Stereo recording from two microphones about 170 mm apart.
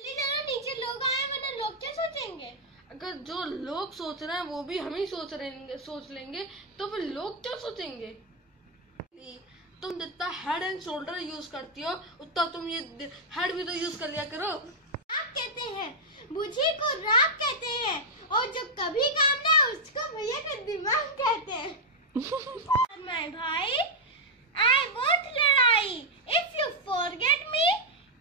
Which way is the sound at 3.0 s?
Centre (ahead or behind).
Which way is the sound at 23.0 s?
30° left (ahead or behind).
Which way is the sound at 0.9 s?
30° left (ahead or behind).